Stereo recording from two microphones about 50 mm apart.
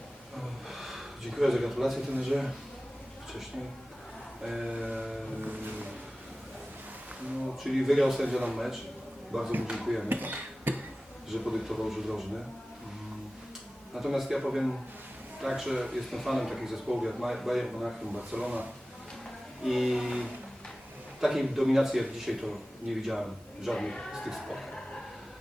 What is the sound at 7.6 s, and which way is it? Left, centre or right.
A man's voice, centre.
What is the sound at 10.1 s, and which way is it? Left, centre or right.
Speech, right.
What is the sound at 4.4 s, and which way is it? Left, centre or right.
A man's voice, centre.